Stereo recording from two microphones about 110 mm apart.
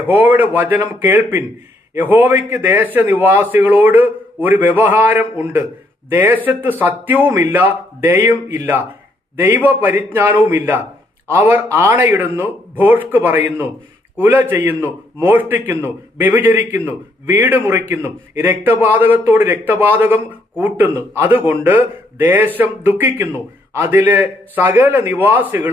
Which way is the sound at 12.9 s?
15° right (ahead or behind).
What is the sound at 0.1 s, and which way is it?
A man's voice, 15° right (ahead or behind).